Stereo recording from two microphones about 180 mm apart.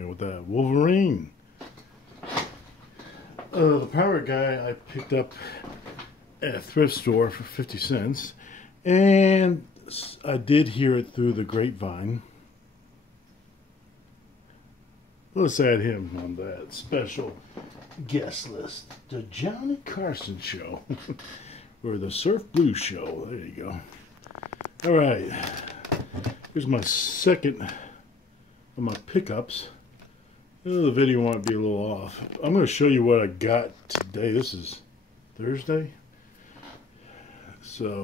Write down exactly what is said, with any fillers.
with that Wolverine. Uh, the Power Guy I picked up at a thrift store for fifty cents, and I did hear it through the grapevine. Let's add him on that special guest list. The Johnny Carson Show. Or the Surf Blues Show. There you go. Alright. Here's my second of my pickups. Oh, the video might be a little off. I'm going to show you what I got today. This is Thursday. So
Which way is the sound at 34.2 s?
60° left (ahead or behind).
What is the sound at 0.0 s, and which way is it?
Speech, 40° left (ahead or behind).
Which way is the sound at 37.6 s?
40° left (ahead or behind).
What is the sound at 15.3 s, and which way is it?
Speech, 45° left (ahead or behind).